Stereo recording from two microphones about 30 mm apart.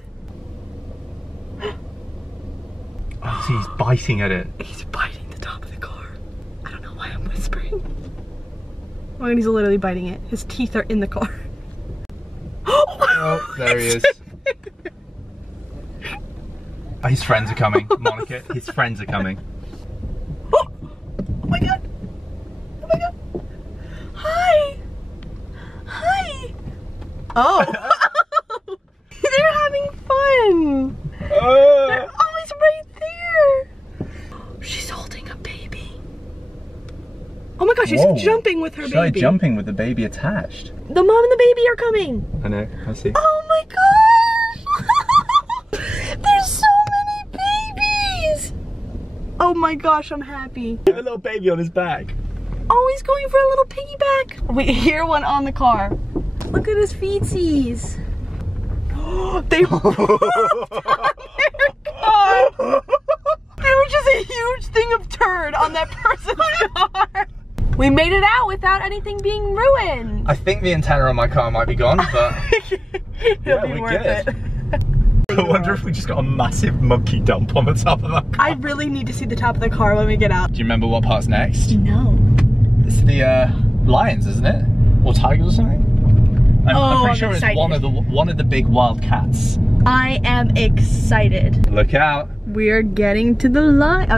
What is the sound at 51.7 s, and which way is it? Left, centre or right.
Speech, centre.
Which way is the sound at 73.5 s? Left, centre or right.
Centre.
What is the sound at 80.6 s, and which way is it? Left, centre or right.
Speech, centre.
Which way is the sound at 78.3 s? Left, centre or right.
Left.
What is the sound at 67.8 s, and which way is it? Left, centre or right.
Speech, centre.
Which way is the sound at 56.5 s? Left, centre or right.
Centre.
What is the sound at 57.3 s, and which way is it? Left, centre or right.
Speech, left.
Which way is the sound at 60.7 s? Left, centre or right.
Centre.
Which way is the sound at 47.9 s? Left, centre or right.
Centre.